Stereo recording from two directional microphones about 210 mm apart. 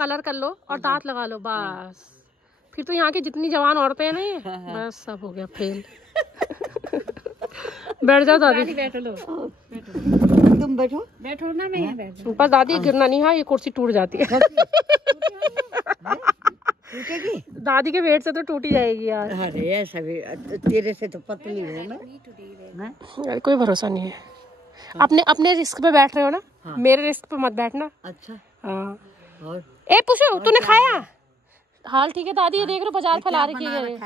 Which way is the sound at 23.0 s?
25° right (ahead or behind).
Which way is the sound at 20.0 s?
25° right (ahead or behind).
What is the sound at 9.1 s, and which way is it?
A woman's voice, 10° right (ahead or behind).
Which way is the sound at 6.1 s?
Centre (ahead or behind).